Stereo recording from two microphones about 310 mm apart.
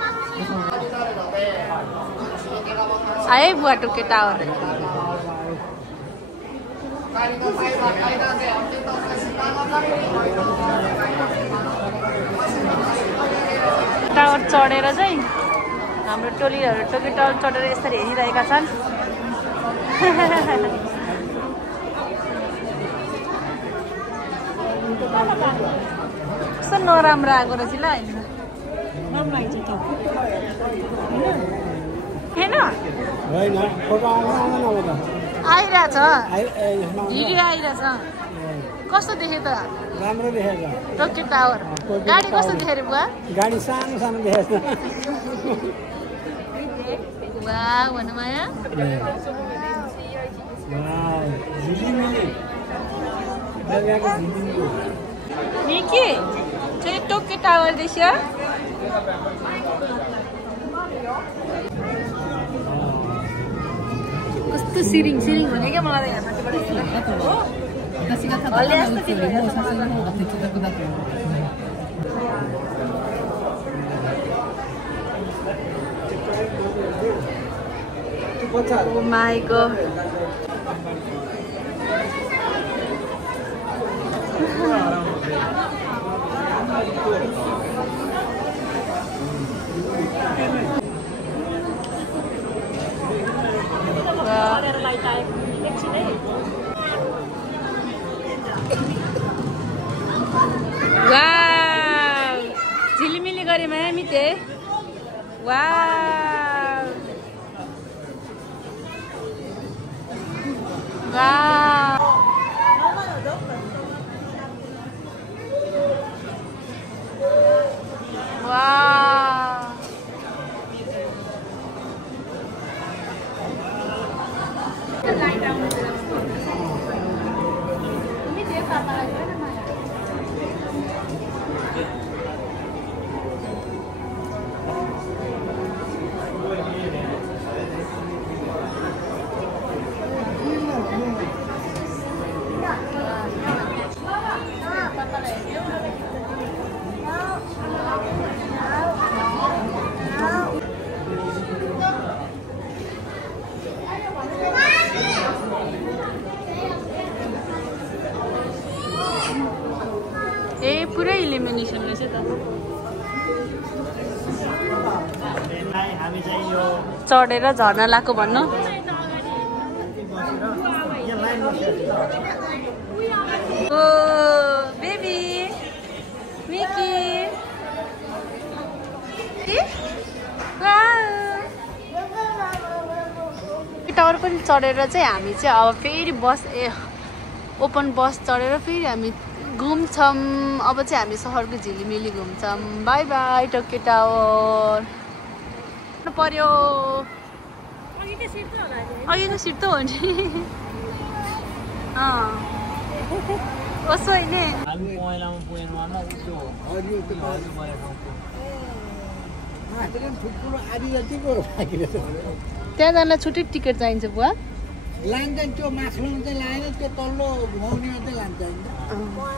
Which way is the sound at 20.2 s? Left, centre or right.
Centre.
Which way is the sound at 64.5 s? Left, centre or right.
Centre.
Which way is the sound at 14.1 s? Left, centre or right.
Centre.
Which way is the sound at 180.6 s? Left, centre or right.
Centre.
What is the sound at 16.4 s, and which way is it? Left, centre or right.
A woman's voice, centre.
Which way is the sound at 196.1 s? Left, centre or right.
Centre.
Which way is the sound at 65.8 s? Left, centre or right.
Centre.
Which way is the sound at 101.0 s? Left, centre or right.
Centre.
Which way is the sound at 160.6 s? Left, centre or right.
Centre.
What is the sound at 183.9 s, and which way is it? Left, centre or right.
Speech, centre.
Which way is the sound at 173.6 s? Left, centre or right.
Centre.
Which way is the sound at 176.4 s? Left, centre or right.
Centre.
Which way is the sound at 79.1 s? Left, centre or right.
Centre.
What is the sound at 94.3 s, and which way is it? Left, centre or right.
Chatter, centre.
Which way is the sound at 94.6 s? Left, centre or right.
Centre.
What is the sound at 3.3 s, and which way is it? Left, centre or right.
A woman's voice, centre.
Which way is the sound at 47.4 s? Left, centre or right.
Centre.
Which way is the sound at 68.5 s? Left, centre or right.
Centre.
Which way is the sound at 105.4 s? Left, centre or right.
Centre.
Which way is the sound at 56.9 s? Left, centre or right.
Centre.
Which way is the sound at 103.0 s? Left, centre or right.
Centre.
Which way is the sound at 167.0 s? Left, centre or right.
Centre.